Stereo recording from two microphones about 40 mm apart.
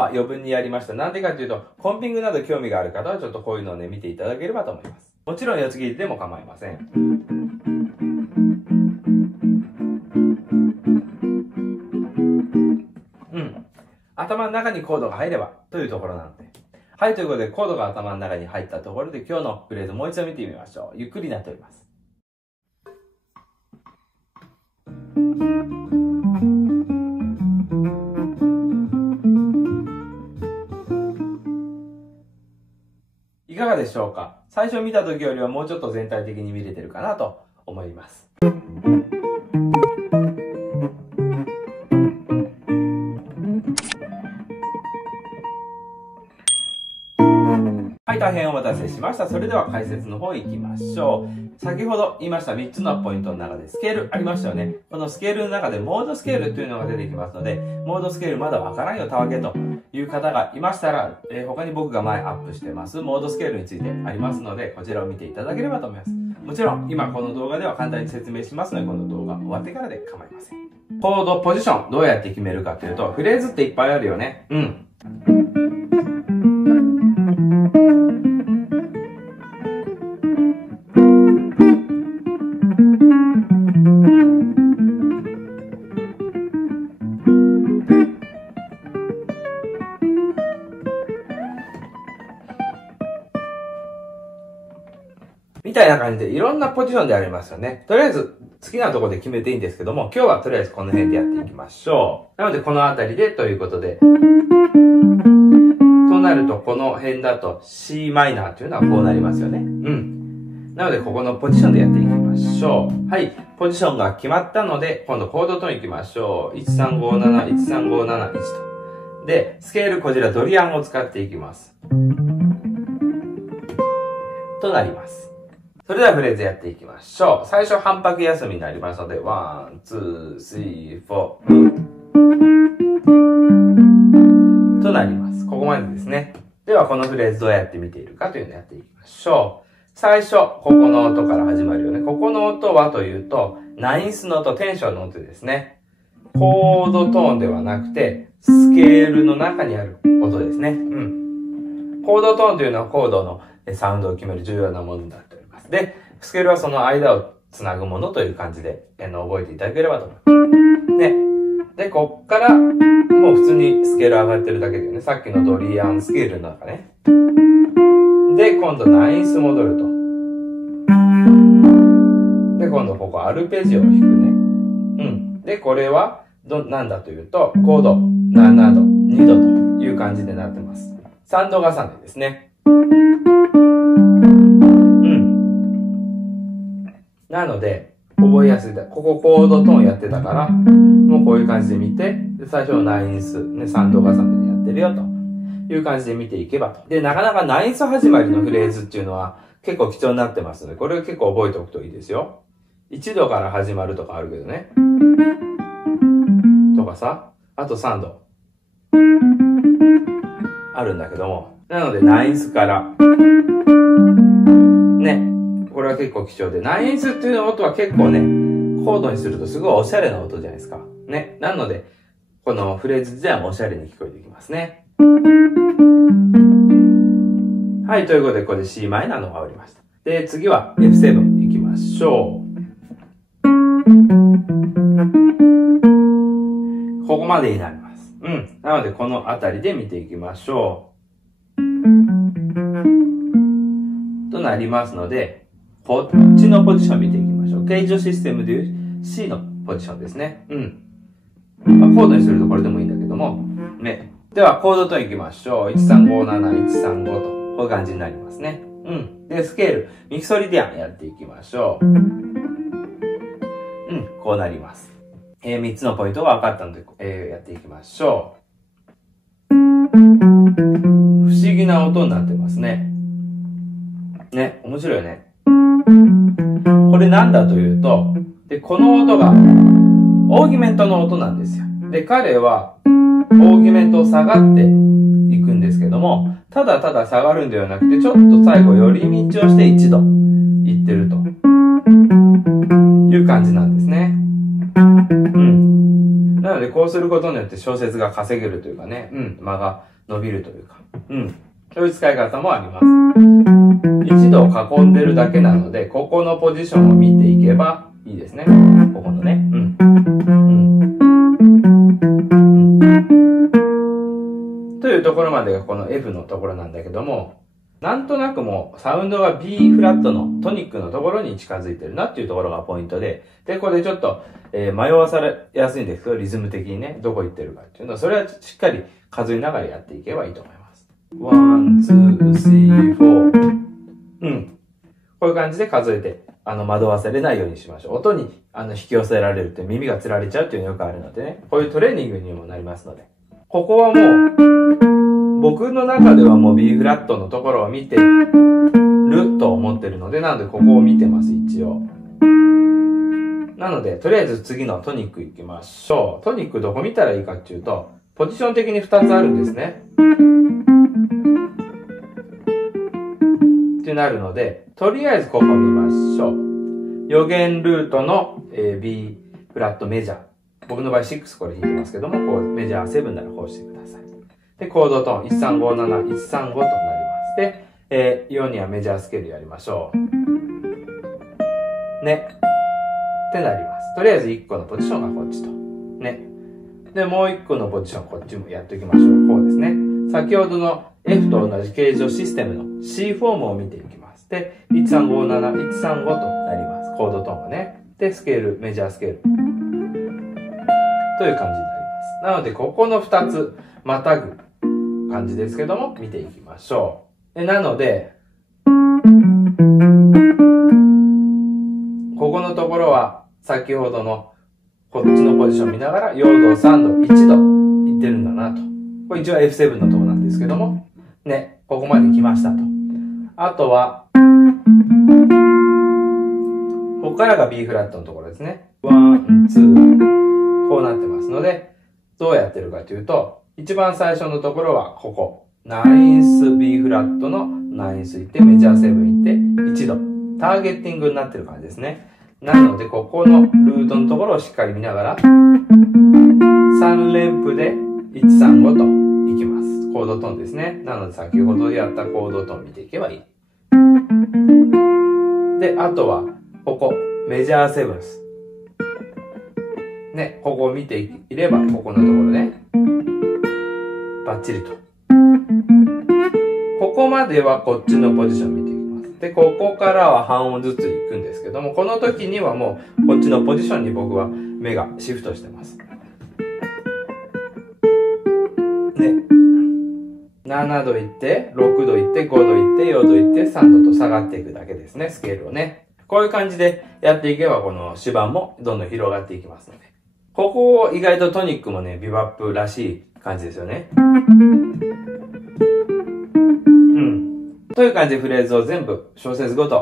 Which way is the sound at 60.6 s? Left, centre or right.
Centre.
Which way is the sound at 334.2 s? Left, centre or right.
Centre.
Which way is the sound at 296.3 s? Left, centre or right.
Centre.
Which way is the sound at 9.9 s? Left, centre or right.
Centre.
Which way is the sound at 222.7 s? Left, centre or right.
Centre.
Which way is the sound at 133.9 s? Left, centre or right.
Centre.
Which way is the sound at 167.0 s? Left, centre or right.
Centre.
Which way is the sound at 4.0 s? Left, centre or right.
Centre.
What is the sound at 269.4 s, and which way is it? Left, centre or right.
Music, centre.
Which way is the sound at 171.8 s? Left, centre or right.
Centre.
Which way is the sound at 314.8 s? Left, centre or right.
Centre.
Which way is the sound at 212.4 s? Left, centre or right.
Centre.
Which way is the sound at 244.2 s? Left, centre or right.
Centre.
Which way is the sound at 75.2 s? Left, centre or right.
Centre.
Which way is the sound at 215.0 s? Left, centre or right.
Centre.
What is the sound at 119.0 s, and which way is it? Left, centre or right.
Speech, centre.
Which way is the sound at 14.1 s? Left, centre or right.
Left.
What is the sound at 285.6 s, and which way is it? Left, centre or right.
Speech, centre.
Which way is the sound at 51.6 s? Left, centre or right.
Centre.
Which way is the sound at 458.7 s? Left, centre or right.
Centre.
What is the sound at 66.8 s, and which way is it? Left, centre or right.
Speech, centre.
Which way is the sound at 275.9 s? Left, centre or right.
Centre.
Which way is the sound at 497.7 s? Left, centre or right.
Centre.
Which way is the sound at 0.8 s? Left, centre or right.
Centre.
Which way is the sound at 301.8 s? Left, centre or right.
Centre.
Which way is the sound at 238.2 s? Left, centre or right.
Centre.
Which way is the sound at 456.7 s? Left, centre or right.
Centre.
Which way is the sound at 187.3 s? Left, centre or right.
Centre.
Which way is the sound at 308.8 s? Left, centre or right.
Centre.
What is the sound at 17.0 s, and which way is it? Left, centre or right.
A man's voice, centre.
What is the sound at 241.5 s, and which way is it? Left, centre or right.
Music, centre.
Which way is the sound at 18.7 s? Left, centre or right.
Centre.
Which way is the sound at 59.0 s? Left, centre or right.
Centre.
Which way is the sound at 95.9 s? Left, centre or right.
Centre.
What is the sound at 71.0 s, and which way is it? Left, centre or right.
Speech, centre.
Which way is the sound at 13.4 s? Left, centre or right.
Centre.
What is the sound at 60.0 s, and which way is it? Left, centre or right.
Speech, left.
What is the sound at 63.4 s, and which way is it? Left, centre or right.
Speech, centre.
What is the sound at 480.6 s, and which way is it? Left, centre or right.
Speech, centre.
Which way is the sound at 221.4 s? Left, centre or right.
Centre.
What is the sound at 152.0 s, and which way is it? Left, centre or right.
Speech, centre.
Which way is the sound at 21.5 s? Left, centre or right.
Left.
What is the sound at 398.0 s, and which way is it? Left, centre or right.
Music, centre.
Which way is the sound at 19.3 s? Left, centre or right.
Centre.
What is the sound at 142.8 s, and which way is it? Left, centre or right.
Speech, centre.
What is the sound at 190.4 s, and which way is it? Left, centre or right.
Speech, centre.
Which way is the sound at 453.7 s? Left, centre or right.
Centre.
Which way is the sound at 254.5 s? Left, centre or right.
Centre.